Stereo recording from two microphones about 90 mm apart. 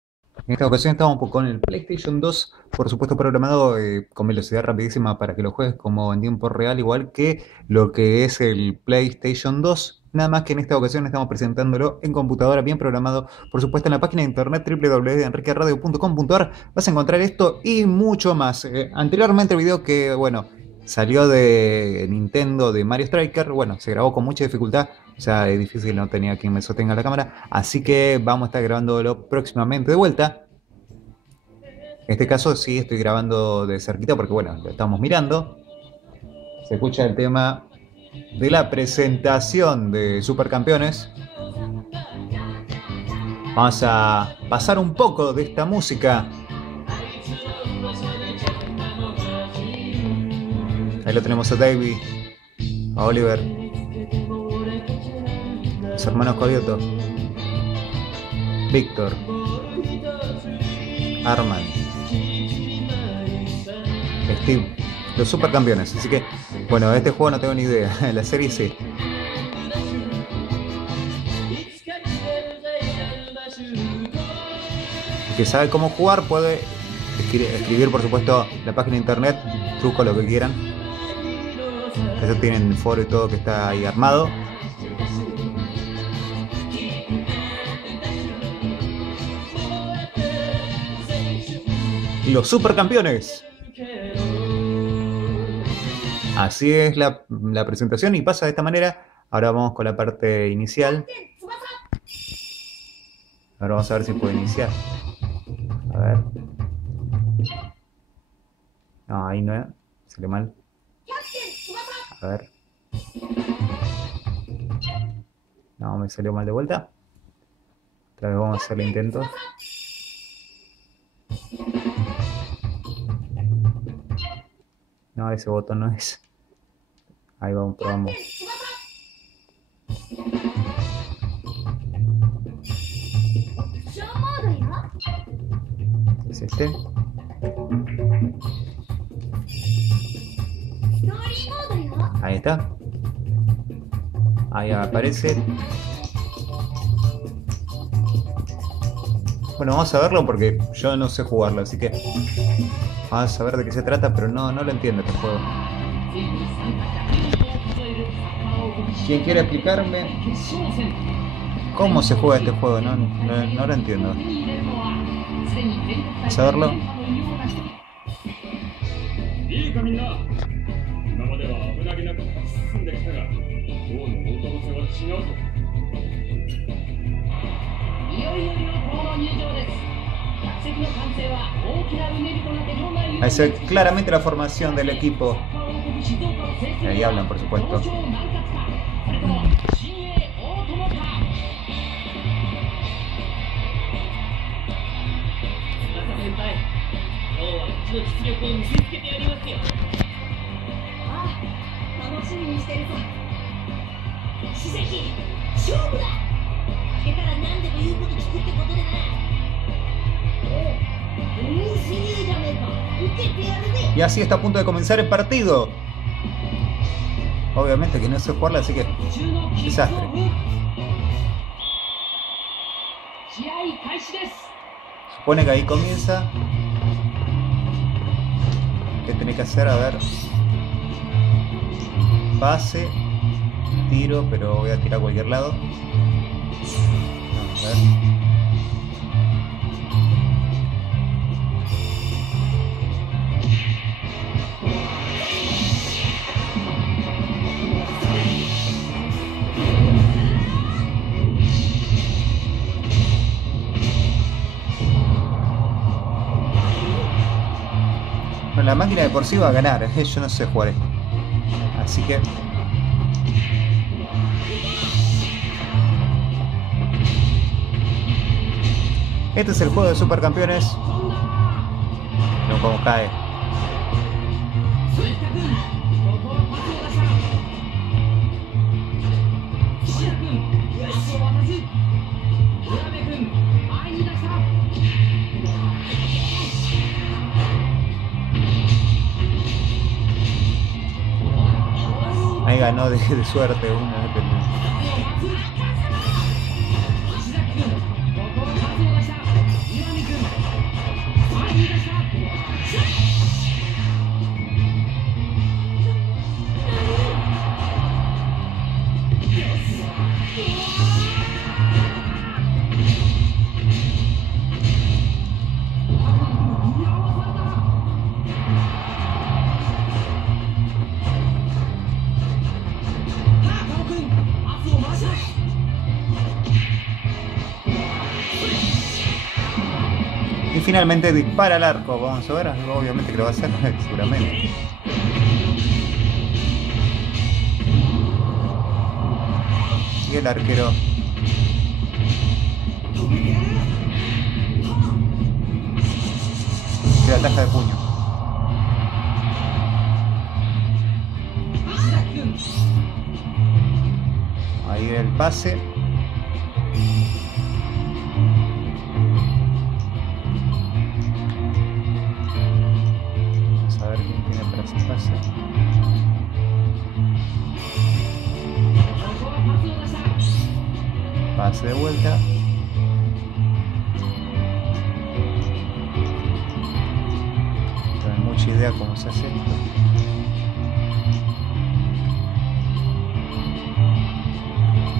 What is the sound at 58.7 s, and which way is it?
Speech, 30° right (ahead or behind).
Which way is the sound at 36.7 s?
45° right (ahead or behind).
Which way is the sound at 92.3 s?
35° right (ahead or behind).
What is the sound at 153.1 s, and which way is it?
Speech, 35° right (ahead or behind).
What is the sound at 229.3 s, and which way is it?
Speech, 40° right (ahead or behind).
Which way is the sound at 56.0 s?
35° right (ahead or behind).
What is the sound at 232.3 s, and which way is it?
Speech, 30° right (ahead or behind).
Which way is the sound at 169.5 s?
10° right (ahead or behind).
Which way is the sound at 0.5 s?
55° right (ahead or behind).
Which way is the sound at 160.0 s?
5° right (ahead or behind).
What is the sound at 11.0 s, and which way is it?
Speech, 25° right (ahead or behind).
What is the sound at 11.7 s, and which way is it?
Speech, 35° right (ahead or behind).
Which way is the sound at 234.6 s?
35° right (ahead or behind).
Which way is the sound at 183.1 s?
25° right (ahead or behind).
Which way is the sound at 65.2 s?
30° right (ahead or behind).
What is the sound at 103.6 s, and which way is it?
Speech, 35° right (ahead or behind).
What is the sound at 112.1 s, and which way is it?
Speech, 25° right (ahead or behind).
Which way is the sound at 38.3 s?
40° right (ahead or behind).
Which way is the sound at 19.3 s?
40° right (ahead or behind).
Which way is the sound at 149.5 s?
35° right (ahead or behind).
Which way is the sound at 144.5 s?
40° right (ahead or behind).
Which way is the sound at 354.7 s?
40° right (ahead or behind).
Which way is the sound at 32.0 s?
40° right (ahead or behind).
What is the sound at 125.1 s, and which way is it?
Speech, 35° right (ahead or behind).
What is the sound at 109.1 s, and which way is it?
Speech, 35° right (ahead or behind).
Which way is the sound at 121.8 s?
5° left (ahead or behind).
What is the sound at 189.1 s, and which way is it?
Music, 5° left (ahead or behind).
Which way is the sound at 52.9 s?
30° right (ahead or behind).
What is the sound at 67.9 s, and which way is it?
Speech, 35° right (ahead or behind).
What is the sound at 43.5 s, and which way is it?
Speech, 45° right (ahead or behind).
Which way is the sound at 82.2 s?
35° right (ahead or behind).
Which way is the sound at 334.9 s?
15° right (ahead or behind).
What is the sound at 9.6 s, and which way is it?
Speech, 35° right (ahead or behind).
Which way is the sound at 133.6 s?
10° right (ahead or behind).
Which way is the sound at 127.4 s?
35° right (ahead or behind).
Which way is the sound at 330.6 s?
40° right (ahead or behind).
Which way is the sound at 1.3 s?
45° right (ahead or behind).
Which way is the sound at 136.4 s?
35° right (ahead or behind).